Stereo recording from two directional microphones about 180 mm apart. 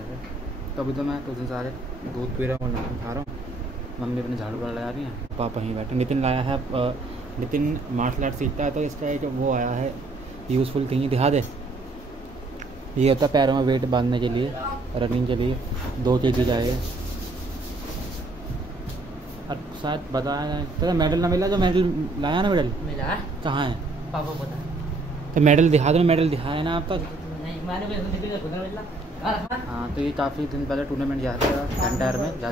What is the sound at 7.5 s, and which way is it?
Speech, 45° right (ahead or behind).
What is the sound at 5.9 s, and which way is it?
Speech, 35° right (ahead or behind).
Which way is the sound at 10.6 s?
35° right (ahead or behind).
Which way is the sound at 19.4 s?
25° right (ahead or behind).